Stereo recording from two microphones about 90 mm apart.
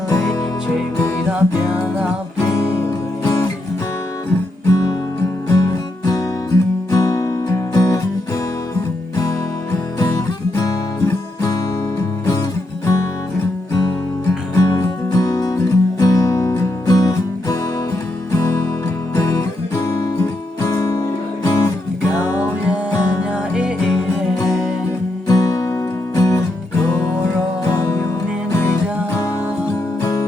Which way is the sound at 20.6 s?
35° left (ahead or behind).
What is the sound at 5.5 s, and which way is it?
Music, 45° left (ahead or behind).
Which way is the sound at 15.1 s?
45° left (ahead or behind).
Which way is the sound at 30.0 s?
40° left (ahead or behind).